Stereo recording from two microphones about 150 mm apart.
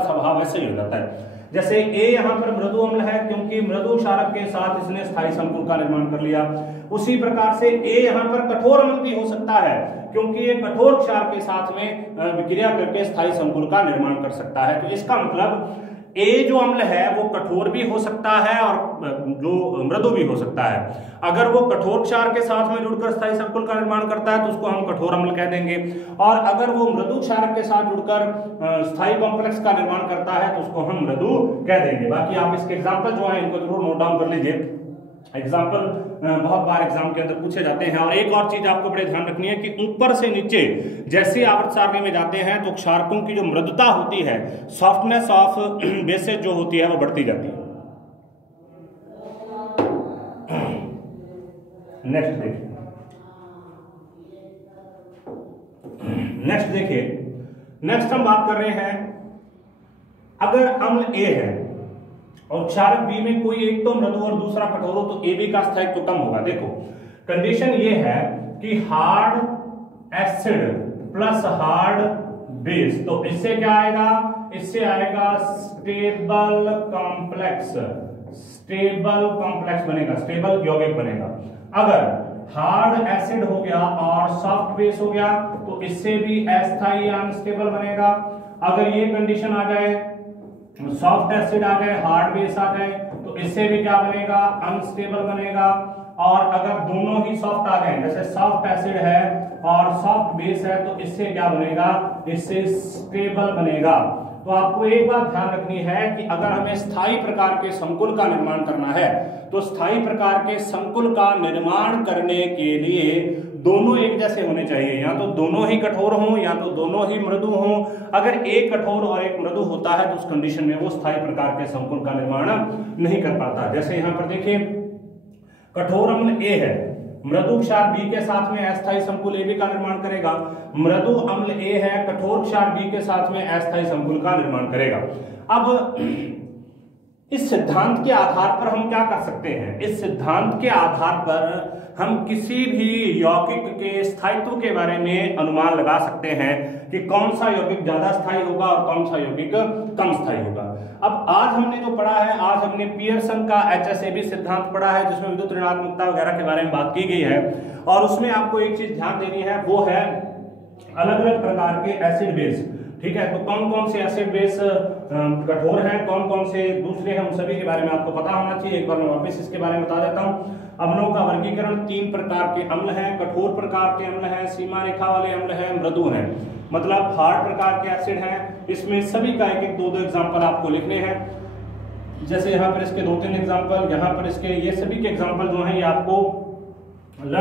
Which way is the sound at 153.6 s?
5° right (ahead or behind).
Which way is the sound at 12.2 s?
30° left (ahead or behind).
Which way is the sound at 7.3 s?
20° left (ahead or behind).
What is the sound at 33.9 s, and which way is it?
Speech, 30° right (ahead or behind).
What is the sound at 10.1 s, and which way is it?
A man's voice, 15° left (ahead or behind).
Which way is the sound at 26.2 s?
20° left (ahead or behind).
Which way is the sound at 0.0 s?
35° left (ahead or behind).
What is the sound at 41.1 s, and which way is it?
Speech, 80° left.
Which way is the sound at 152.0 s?
30° left (ahead or behind).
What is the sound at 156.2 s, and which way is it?
A man's voice, 15° right (ahead or behind).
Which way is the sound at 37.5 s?
90° left.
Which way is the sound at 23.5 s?
Centre (ahead or behind).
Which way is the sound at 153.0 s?
10° left (ahead or behind).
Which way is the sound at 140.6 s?
10° right (ahead or behind).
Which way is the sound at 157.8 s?
20° left (ahead or behind).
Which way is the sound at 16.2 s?
Centre (ahead or behind).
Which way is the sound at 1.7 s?
20° left (ahead or behind).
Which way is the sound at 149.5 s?
30° left (ahead or behind).